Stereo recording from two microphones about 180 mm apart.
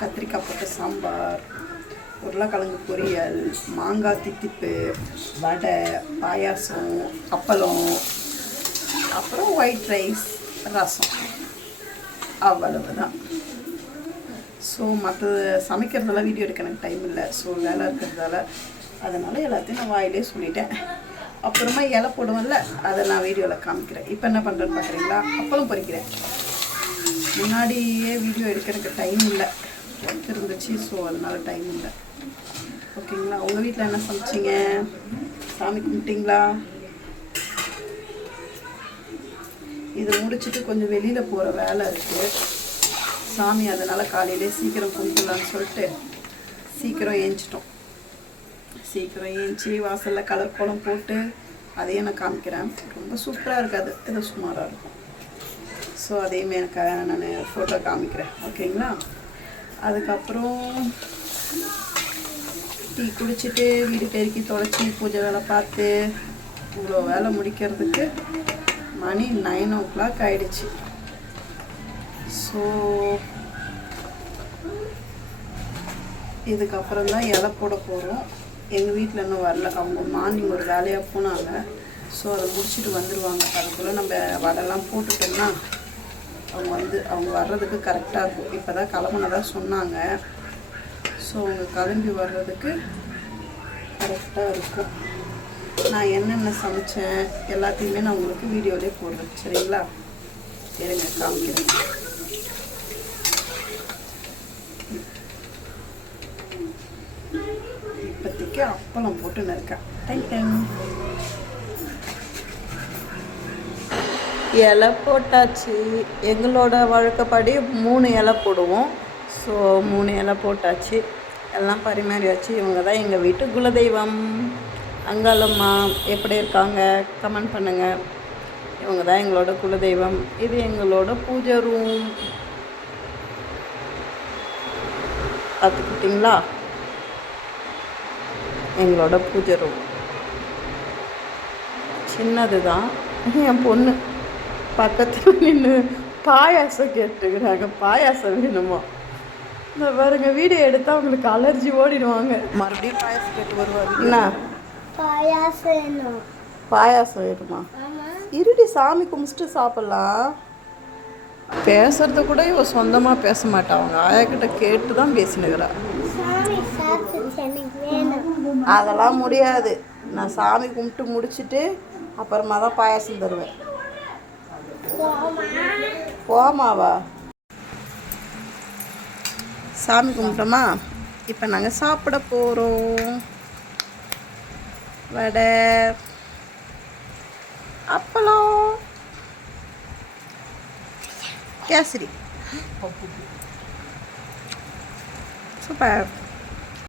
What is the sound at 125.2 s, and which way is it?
Speech, 10° left (ahead or behind).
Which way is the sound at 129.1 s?
10° left (ahead or behind).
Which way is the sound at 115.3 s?
20° left (ahead or behind).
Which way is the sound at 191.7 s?
20° right (ahead or behind).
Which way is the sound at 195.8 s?
15° right (ahead or behind).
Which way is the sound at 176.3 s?
20° right (ahead or behind).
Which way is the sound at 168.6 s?
5° right (ahead or behind).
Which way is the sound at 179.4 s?
15° right (ahead or behind).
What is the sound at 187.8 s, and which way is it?
Speech, 15° right (ahead or behind).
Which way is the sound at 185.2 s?
10° right (ahead or behind).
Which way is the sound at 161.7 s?
50° left (ahead or behind).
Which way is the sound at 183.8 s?
15° right (ahead or behind).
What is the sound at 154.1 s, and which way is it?
A man's voice, 10° right (ahead or behind).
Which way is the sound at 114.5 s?
40° left (ahead or behind).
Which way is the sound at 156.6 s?
10° right (ahead or behind).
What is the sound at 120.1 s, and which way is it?
Speech, 10° left (ahead or behind).